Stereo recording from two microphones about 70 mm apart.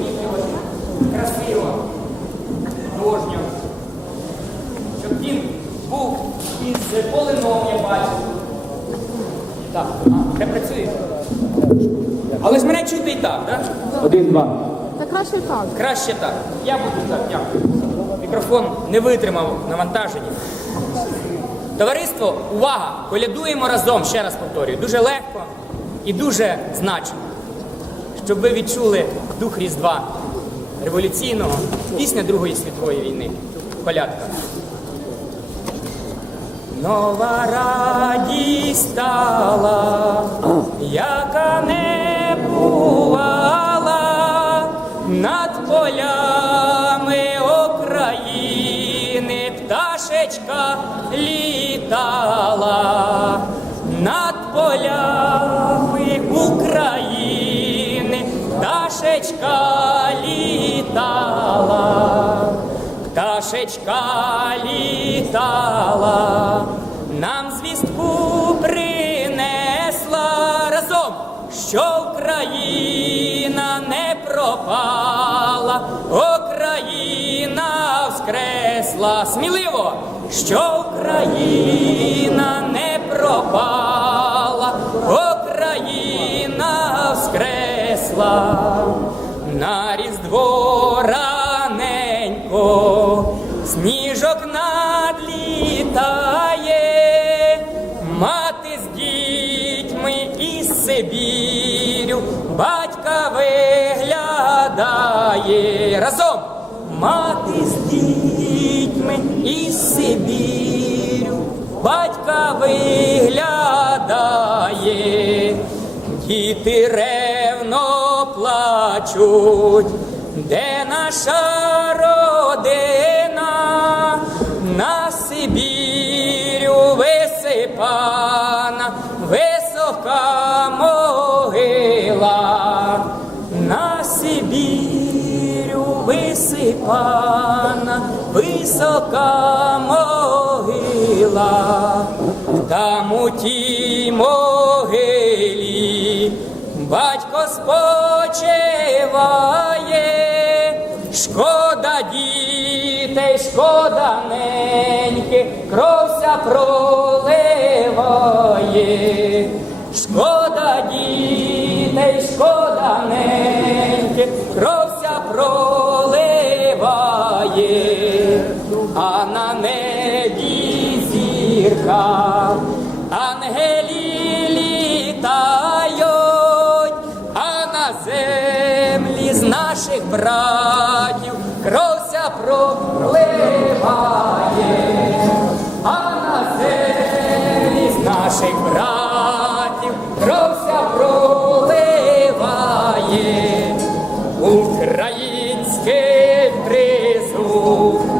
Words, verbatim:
красиво, дружньо. Щоб він був із полином, я бачу. Так, а, ще працює. Але ж мене чути і так, так? Один, два. Та краще так. Краще так. Я буду так, дякую. Мікрофон не витримав навантаження. Товариство, увага! Колядуємо разом, ще раз повторюю. Дуже легко і дуже значно. Щоб ви відчули дух Різдва революційного, пісня Другої світової війни. Колядка. Нова радість стала, яка не бувала, над полями України пташечка літала, над полями України пташечка літала, пташечка літала, нам звістку принесла разом, що Україна не пропала, Україна воскресла. Сміливо! Що Україна не пропала, Україна воскресла. На Різдво раненько сніжок надлітає, мати з дітьми із Сибірю батька виглядає. Разом! Мати з дітьми із Сибірю батька виглядає. Діти ревно плачуть, де наша родина, на Сибірю висипана висока могила, на Сибірю висипана висока могила. Там у тій могилі батько спочиває, шкода дітей, шкода неньки, кров'ся проливає. Шкода дітей, шкода неньки, кров'ся проливає. А на небі зірка, ангелі літають, а на землі з наших братів кров'ся проливає. А на землі з наших братів кров'ся проливає. Український тризуб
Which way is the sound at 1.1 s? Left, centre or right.
Centre.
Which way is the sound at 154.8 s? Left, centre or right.
Centre.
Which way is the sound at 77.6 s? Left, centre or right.
Centre.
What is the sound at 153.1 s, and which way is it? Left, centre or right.
A capella, centre.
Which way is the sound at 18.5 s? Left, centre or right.
Centre.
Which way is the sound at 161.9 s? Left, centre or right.
Right.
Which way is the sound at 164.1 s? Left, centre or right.
Right.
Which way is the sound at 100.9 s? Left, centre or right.
Centre.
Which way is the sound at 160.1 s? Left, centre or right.
Centre.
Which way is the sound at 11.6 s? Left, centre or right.
Left.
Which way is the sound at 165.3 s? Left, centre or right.
Right.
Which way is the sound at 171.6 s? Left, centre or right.
Centre.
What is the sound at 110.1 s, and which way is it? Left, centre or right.
Music, centre.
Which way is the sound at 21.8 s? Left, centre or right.
Centre.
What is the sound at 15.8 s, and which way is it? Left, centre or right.
Speech, centre.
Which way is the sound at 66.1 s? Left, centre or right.
Centre.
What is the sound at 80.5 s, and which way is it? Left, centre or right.
Choir, centre.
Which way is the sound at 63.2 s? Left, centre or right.
Centre.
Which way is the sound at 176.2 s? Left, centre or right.
Centre.